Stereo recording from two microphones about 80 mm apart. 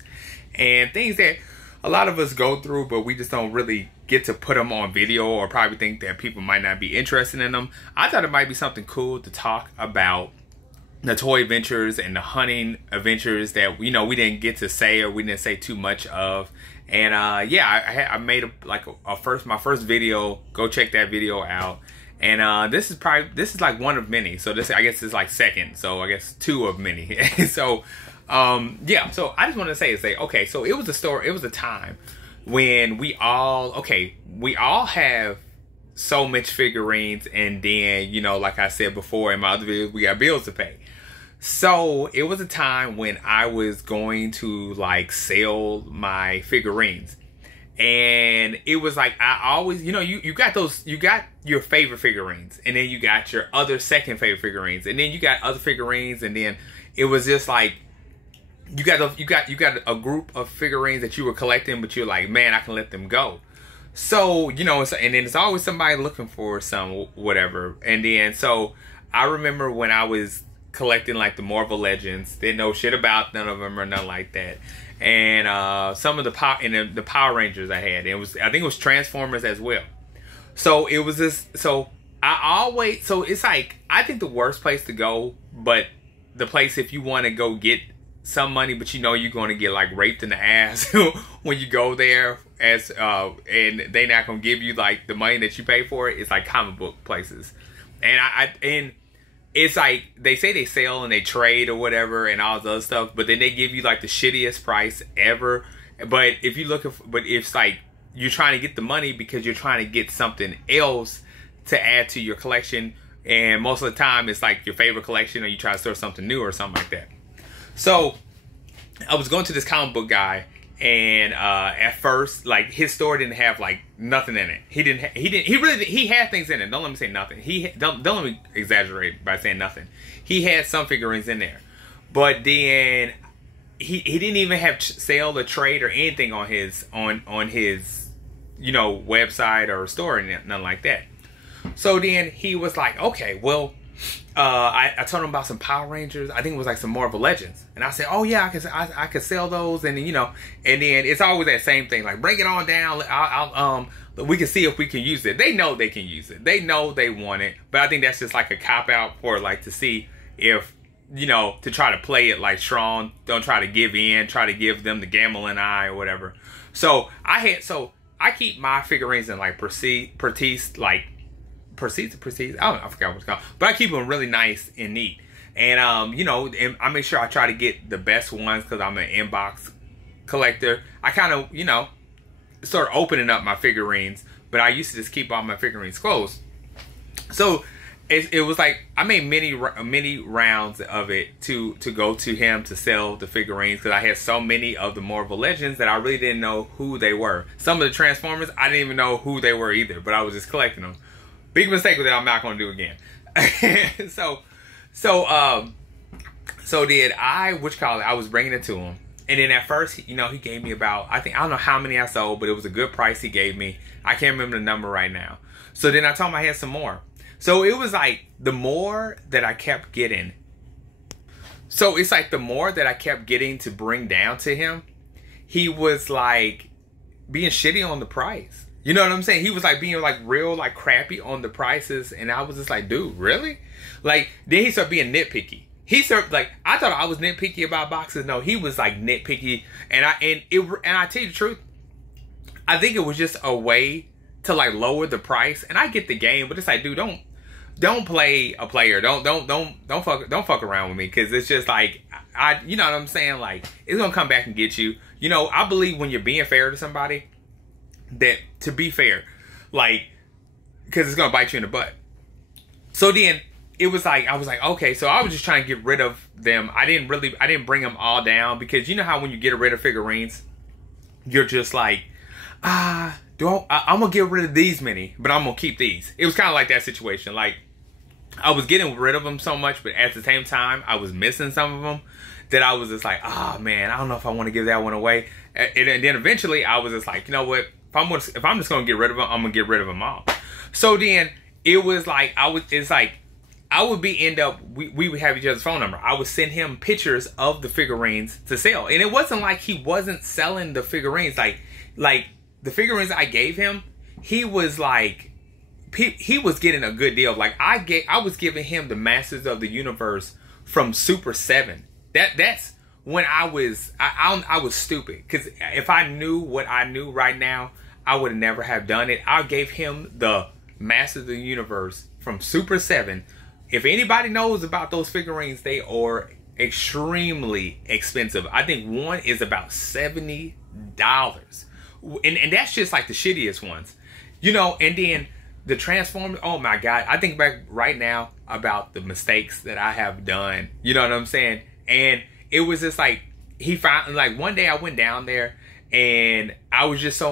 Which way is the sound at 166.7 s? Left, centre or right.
Right.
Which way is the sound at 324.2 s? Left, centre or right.
Right.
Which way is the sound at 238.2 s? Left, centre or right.
Right.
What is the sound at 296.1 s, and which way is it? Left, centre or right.
Speech, right.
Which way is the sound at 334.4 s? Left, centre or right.
Right.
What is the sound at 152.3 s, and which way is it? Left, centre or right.
Speech, right.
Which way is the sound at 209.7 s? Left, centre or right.
Right.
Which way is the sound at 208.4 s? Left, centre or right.
Centre.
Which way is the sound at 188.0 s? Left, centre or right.
Right.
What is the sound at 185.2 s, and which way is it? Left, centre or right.
Speech, centre.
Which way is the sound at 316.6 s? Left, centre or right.
Centre.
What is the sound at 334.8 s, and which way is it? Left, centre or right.
A man's voice, centre.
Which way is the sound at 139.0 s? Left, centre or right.
Centre.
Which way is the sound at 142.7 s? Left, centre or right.
Centre.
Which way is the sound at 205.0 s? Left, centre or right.
Right.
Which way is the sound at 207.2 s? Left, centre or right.
Right.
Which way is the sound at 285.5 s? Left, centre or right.
Centre.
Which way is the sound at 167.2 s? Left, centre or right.
Centre.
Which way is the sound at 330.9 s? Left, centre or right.
Right.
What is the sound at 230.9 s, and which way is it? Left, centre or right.
Speech, right.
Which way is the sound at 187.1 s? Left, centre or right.
Right.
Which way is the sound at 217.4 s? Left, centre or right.
Right.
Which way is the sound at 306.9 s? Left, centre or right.
Right.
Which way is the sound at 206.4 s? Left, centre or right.
Right.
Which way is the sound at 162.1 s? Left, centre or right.
Centre.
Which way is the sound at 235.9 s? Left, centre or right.
Centre.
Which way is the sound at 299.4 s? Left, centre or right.
Right.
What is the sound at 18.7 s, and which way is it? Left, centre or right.
Speech, right.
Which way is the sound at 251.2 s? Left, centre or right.
Right.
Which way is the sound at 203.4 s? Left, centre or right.
Right.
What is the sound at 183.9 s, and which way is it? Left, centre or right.
Speech, right.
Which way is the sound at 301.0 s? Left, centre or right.
Right.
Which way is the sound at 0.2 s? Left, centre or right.
Right.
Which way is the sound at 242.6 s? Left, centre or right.
Right.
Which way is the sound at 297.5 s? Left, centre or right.
Right.